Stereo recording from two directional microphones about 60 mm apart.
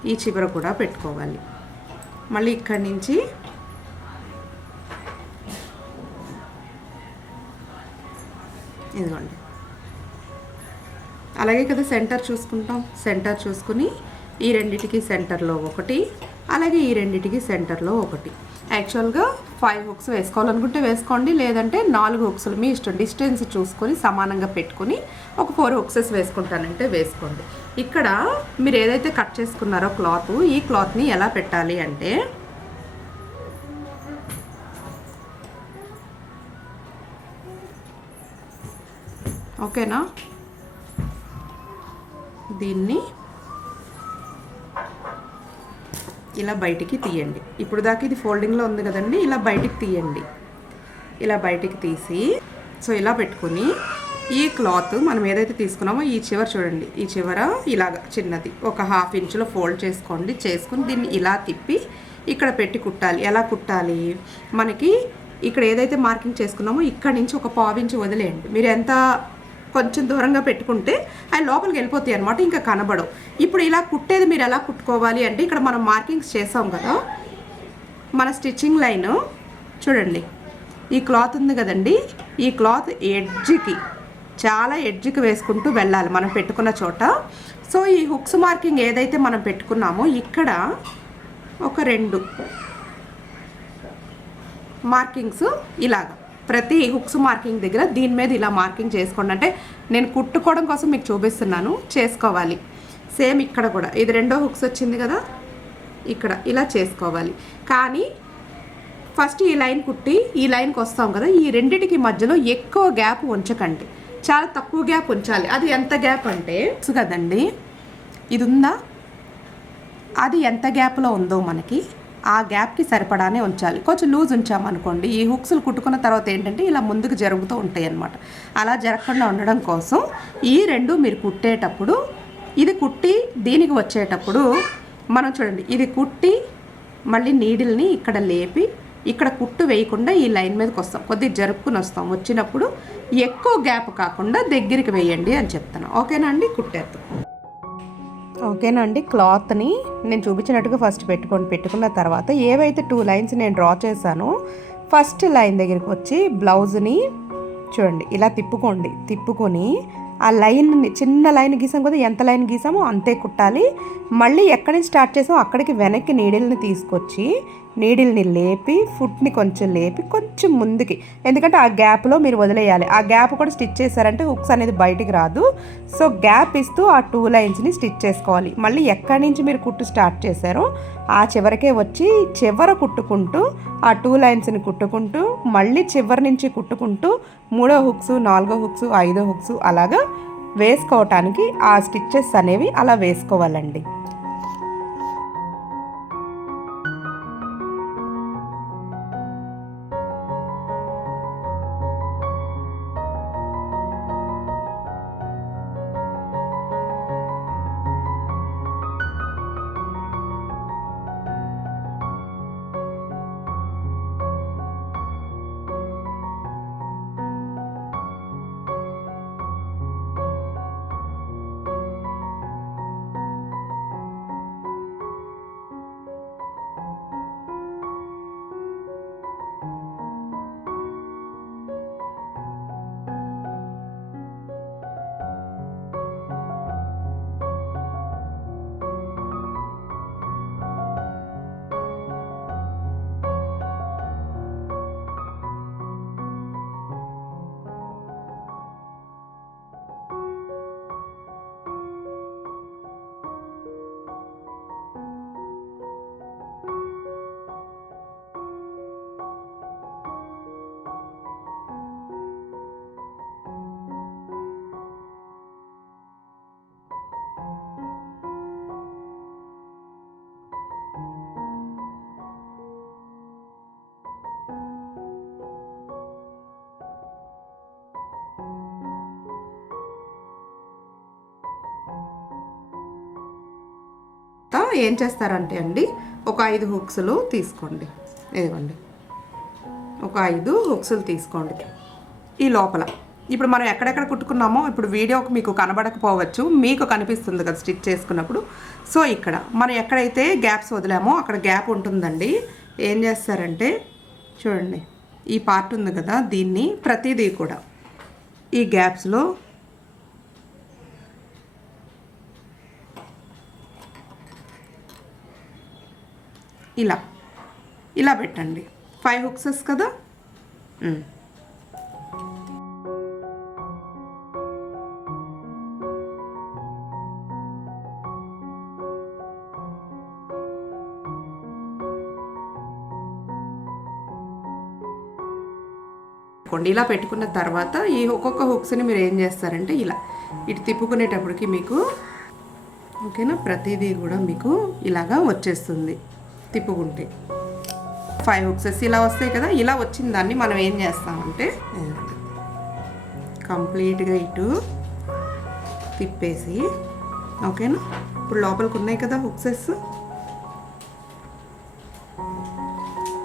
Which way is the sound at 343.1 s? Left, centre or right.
Centre.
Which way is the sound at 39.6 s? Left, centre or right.
Centre.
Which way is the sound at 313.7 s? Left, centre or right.
Centre.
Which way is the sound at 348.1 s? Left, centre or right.
Centre.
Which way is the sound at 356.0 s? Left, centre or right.
Centre.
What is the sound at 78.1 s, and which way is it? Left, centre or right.
A woman's voice, centre.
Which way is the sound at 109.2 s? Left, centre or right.
Centre.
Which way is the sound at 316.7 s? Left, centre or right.
Centre.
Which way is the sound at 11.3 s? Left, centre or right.
Centre.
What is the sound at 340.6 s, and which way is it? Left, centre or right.
A woman's voice, centre.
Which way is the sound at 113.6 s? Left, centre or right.
Centre.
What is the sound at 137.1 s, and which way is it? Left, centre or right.
A woman's voice, centre.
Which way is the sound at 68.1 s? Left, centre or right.
Centre.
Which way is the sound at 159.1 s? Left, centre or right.
Right.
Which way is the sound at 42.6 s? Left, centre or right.
Centre.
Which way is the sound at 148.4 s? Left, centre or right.
Right.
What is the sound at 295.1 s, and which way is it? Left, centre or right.
A woman's voice, centre.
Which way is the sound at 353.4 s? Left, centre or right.
Centre.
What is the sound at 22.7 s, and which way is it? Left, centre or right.
A woman's voice, centre.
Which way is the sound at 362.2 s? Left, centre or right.
Centre.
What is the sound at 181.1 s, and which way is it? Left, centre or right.
A woman's voice, right.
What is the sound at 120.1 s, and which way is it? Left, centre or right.
A woman's voice, centre.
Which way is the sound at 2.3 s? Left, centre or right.
Centre.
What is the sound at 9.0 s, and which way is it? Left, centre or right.
A woman's voice, centre.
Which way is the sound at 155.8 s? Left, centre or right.
Right.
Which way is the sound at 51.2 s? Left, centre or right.
Centre.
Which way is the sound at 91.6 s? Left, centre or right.
Centre.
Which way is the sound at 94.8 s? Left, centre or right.
Centre.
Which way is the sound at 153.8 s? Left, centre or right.
Right.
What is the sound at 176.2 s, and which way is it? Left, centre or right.
A woman's voice, right.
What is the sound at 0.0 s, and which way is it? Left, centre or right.
A woman's voice, centre.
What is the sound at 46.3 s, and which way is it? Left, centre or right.
A woman's voice, centre.